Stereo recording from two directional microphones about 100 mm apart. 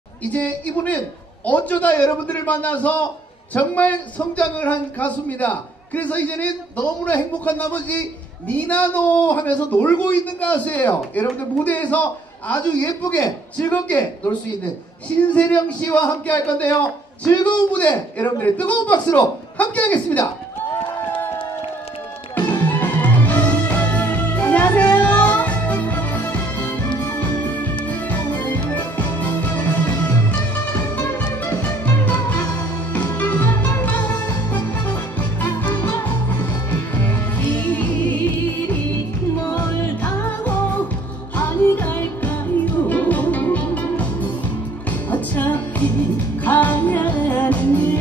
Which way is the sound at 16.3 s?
15° left (ahead or behind).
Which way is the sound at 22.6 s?
20° left (ahead or behind).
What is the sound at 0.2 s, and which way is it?
A man's voice, 15° left (ahead or behind).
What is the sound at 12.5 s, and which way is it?
A man's voice, 40° left (ahead or behind).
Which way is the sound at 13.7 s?
15° left (ahead or behind).